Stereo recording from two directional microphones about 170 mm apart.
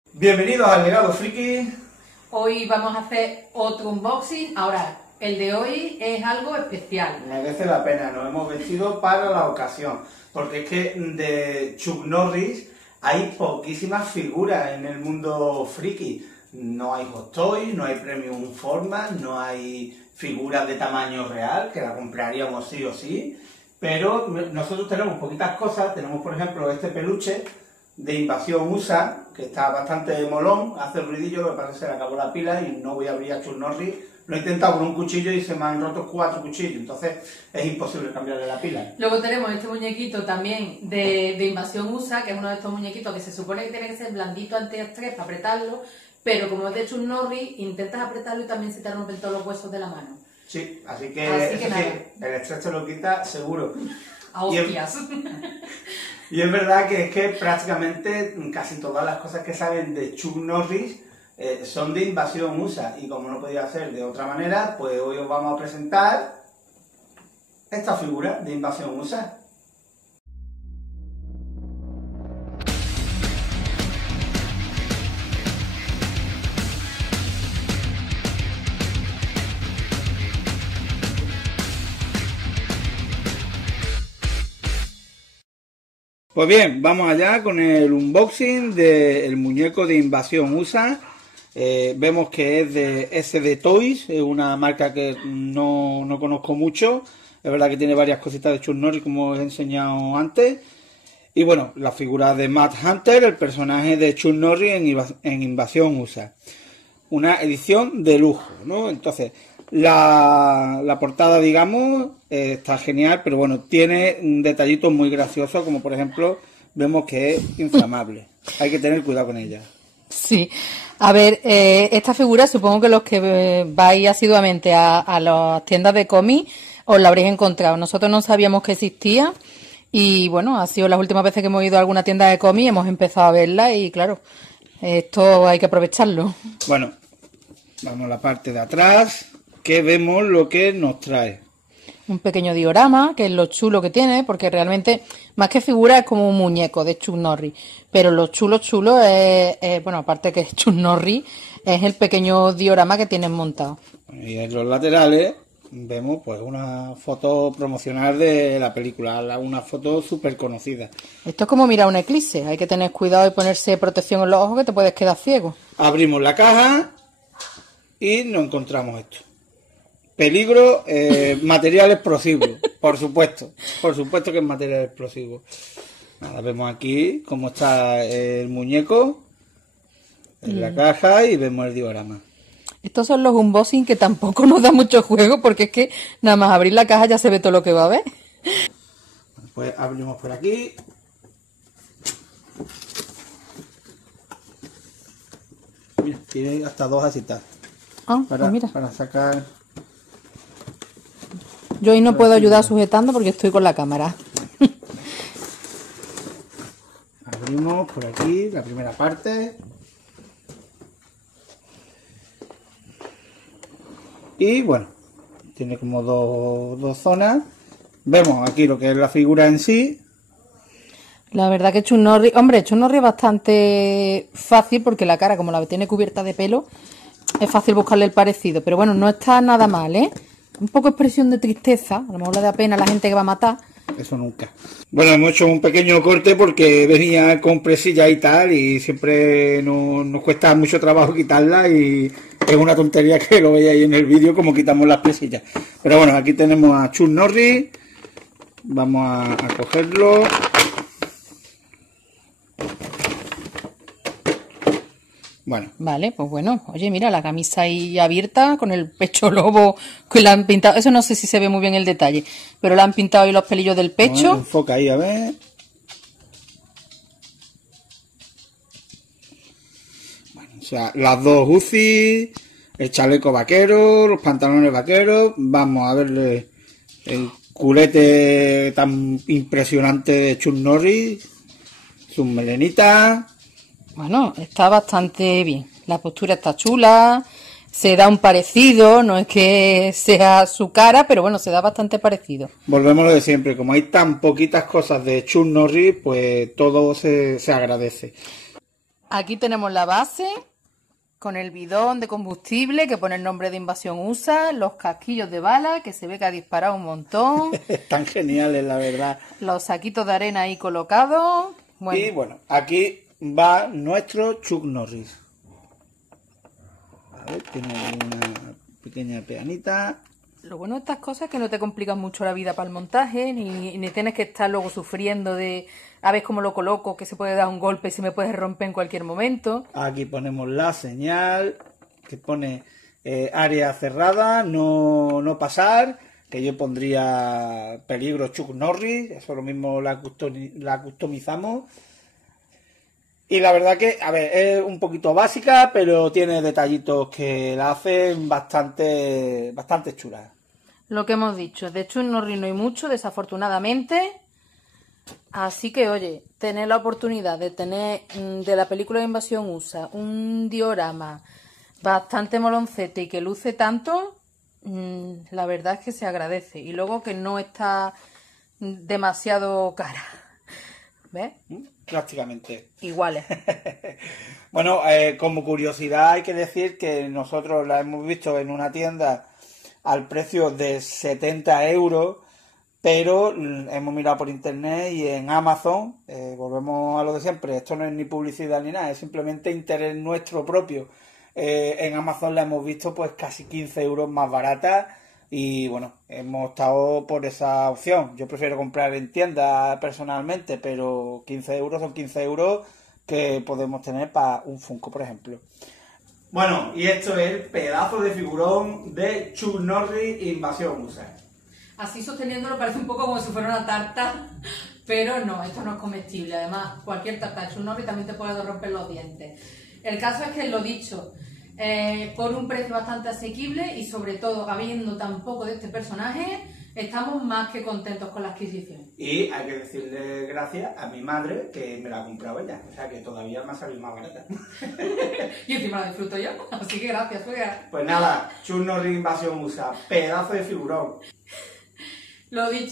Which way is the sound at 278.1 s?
50° left (ahead or behind).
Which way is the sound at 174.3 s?
70° left (ahead or behind).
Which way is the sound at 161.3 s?
10° right (ahead or behind).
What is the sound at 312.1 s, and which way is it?
A man's voice, 25° left (ahead or behind).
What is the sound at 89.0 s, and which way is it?
Speech, 65° left (ahead or behind).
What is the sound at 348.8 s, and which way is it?
Speech, 40° left (ahead or behind).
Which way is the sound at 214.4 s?
60° left (ahead or behind).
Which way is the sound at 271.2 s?
65° left (ahead or behind).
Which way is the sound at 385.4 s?
15° left (ahead or behind).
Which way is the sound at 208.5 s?
75° left (ahead or behind).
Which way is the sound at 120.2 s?
15° right (ahead or behind).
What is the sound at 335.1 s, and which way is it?
Speech, 50° left (ahead or behind).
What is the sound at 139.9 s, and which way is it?
Speech, 60° left (ahead or behind).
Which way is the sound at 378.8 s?
25° left (ahead or behind).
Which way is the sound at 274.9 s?
50° left (ahead or behind).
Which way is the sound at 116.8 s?
65° left (ahead or behind).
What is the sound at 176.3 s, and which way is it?
Speech, 75° left (ahead or behind).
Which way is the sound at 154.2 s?
70° left (ahead or behind).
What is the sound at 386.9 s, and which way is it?
Speech, 35° left (ahead or behind).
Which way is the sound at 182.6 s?
10° right (ahead or behind).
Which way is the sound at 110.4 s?
70° left (ahead or behind).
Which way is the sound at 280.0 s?
65° left (ahead or behind).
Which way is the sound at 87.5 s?
65° left (ahead or behind).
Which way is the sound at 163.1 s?
15° right (ahead or behind).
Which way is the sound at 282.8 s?
35° left (ahead or behind).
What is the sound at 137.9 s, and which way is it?
Speech, 60° left (ahead or behind).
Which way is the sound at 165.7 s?
70° left (ahead or behind).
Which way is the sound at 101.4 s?
75° left (ahead or behind).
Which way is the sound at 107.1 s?
75° left (ahead or behind).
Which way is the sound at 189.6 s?
50° left (ahead or behind).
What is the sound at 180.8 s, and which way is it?
A man's voice, 60° left (ahead or behind).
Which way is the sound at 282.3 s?
55° left (ahead or behind).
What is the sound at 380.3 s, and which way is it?
Speech, 15° left (ahead or behind).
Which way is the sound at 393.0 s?
50° left (ahead or behind).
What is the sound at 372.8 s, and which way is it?
Speech, 10° left (ahead or behind).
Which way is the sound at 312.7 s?
55° left (ahead or behind).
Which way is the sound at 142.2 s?
10° right (ahead or behind).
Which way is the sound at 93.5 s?
70° left (ahead or behind).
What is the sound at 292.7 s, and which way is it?
Speech, 50° left (ahead or behind).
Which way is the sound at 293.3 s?
65° left (ahead or behind).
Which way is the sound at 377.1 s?
45° left (ahead or behind).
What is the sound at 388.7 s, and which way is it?
Speech, 45° left (ahead or behind).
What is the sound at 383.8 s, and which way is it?
Speech, 25° left (ahead or behind).